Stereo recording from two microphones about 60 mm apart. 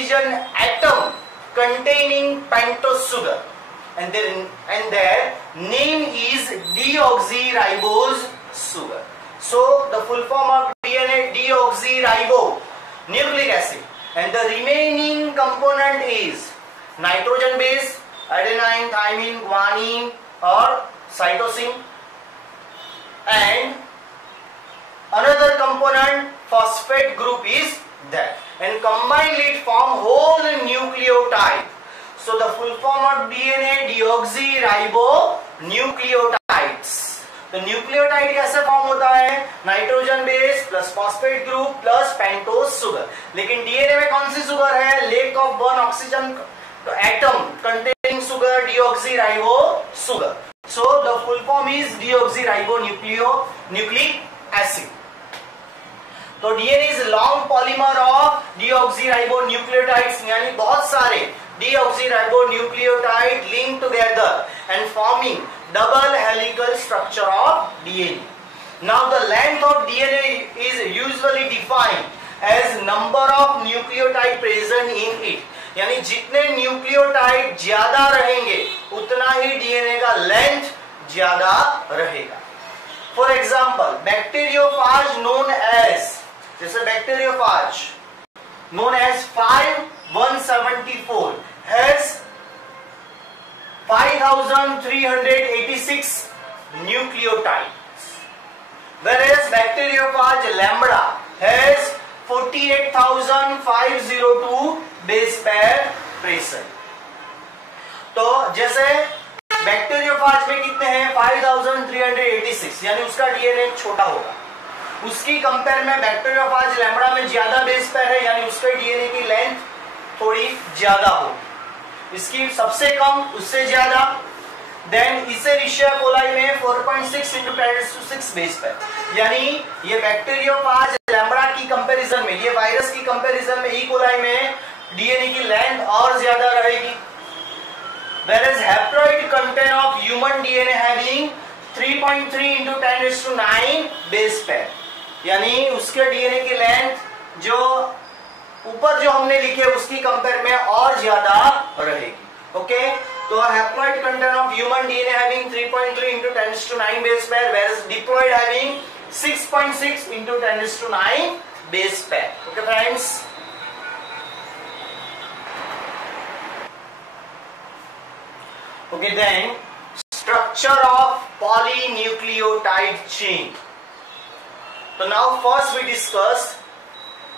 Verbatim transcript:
atom containing pentose sugar, and their and their name is deoxyribose sugar. So the full form of D N A, deoxyribo nucleic acid, and the remaining component is nitrogen base, adenine, thymine, guanine or cytosine, and another component phosphate group is there, and combined it form whole nucleotide. So the full form of D N A, deoxyribonucleotides. तो nucleotide कैसे form होता है? Nitrogen base plus phosphate group plus pentose sugar. लेकिन DNA में कौन सी sugar है? Lake of one oxygen atom containing sugar, deoxyribo sugar. So the full form is deoxyribo nucleo nucleic acid. तो DNA is long polymer of deoxyribo nucleotides, यानी बहुत सारे deoxyribo nucleotide link together and forming double helical structure of D N A. Now the length of D N A is usually defined as number of nucleotide present in it. यानी जितने nucleotide ज्यादा रहेंगे उतना ही DNA का length ज्यादा रहेगा. For example bacteriophage known as, जैसे bacteriophage known as five one seventy four has five thousand three hundred eighty-six nucleotides, whereas bacteriophage lambda has forty-eight thousand five hundred two base pair present. तो जैसे bacteriophage में कितने हैं? five thousand three hundred eighty-six, यानी उसका DNA छोटा होगा. उसकी कंपेयर में बैक्टीरियोफाज लैम्बडा में ज्यादा बेस पेयर है, यानी उसके डीएनए की लेंथ थोड़ी ज्यादा होगी. इसकी सबसे कम, उससे ज्यादा. देन इसेरिशिया कोलाई में four point six into ten to six base pair, यानी ये बैक्टीरियोफाज लैम्बडा की कंपैरिजन में, ये वायरस की कंपैरिजन में ई कोलाई में डीएनए की लेंथ और ज्यादा रहेगी. whereas haploid content of human D N A having three point three into ten to nine base pair, यानी उसके डीएनए की लेंथ जो ऊपर जो हमने लिखे उसकी कंपेयर में और ज्यादा रहेगी. ओके, तो haploid content of human DNA having three point three into ten to nine base pair, whereas diploid having six point six into ten to nine base pair. Okay friends, okay then structure of polynucleotide chain. तो now first we discuss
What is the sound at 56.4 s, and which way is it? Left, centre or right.
A man's voice, centre.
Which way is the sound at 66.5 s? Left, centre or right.
Left.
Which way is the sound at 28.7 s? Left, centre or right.
Centre.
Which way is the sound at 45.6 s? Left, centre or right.
Centre.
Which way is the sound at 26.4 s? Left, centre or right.
Left.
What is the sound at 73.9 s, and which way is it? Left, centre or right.
A man's voice, centre.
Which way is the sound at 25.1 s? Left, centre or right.
Centre.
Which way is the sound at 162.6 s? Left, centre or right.
Left.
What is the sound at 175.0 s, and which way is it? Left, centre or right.
A man's voice, left.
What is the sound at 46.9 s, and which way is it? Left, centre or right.
Speech, left.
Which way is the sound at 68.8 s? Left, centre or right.
Centre.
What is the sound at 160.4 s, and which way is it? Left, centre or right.
Speech, centre.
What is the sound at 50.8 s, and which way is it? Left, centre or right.
Speech, centre.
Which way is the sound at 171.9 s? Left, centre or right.
Left.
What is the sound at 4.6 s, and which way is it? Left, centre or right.
Speech, centre.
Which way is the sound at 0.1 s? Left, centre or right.
Left.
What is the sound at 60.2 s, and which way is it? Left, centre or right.
A man's voice, left.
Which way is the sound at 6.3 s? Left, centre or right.
Centre.